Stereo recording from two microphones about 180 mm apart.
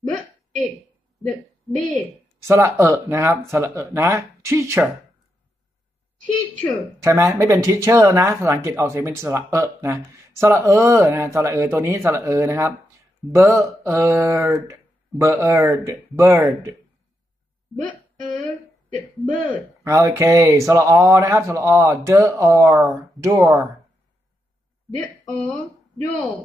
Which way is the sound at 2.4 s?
15° right (ahead or behind).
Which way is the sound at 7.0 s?
15° right (ahead or behind).